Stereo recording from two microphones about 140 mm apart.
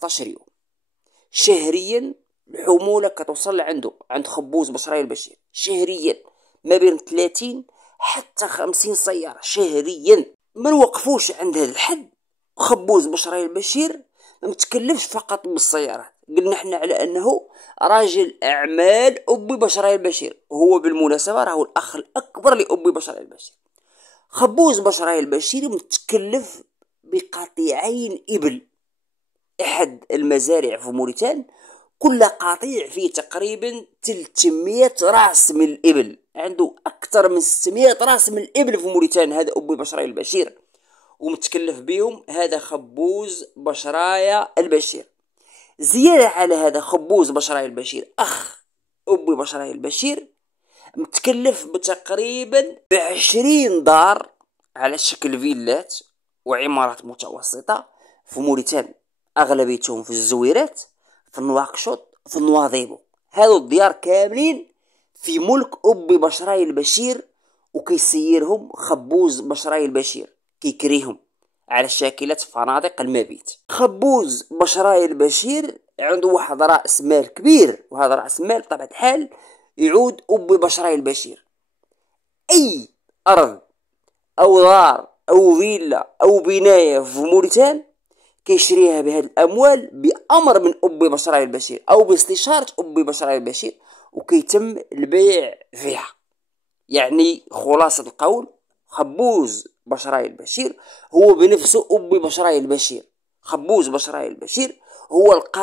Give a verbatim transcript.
ستاشر يوم شهريا. الحمولة كتوصل عنده عند خبوز بشراية البشير شهريا ما بين ثلاثين حتى خمسين سيارة شهريا. ما نوقفوش عند هذا الحد. خبوز بشراية البشير ما متكلفش فقط بالسيارات، قلنا احنا على انه راجل اعمال ابي بشراية البشير. هو بالمناسبة راهو الاخ الاكبر لابي بشراية البشير. خبوز بشراية البشير متكلف بقطيعين ابل. احد المزارع في موريتان كل قطيع فيه تقريبا ثلاثمية راس من الابل، عنده اكثر من ستمية راس من الابل في موريتان. هذا ابي بشراية البشير ومتكلف بهم. هذا خبوز بشراية البشير. زيادة على هذا خبوز بشراية البشير اخ ابي بشراية البشير متكلف بتقريبا بعشرين دار على شكل فيلات وعمارات متوسطة في موريتان، اغلبيتهم في الزويرات، في نواكشوط، في نواظيبو. هذو الديار كاملين في ملك ابي بشراية البشير وكيسيرهم خبوز بشراية البشير، كيكريهم على شاكلة فنادق المبيت. خبوز بشراية البشير عنده واحد رأس مال كبير، وهذا رأس مال بطبيعة الحال يعود ابي بشراية البشير. اي ارض او دار او فيلا او بناية في موريتان كيشريها بهذه الاموال بامر من ابي بشراية البشير او باستشارة ابي بشراية البشير، وكيتم البيع فيها. يعني خلاصة القول خبوز بشراية البشير هو بنفسه ابي بشراية البشير. خبوز بشراية البشير هو الق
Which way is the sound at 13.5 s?
20° right (ahead or behind).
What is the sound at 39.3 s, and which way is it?
Speech, 30° right (ahead or behind).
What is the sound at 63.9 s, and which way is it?
Speech, 25° right (ahead or behind).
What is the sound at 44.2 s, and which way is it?
Speech, 5° right (ahead or behind).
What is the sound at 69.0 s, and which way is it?
Speech, 35° right (ahead or behind).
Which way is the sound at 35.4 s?
20° right (ahead or behind).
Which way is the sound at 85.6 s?
10° right (ahead or behind).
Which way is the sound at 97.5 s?
10° left (ahead or behind).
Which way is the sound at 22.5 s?
5° right (ahead or behind).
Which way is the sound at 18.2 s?
15° left (ahead or behind).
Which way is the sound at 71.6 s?
15° right (ahead or behind).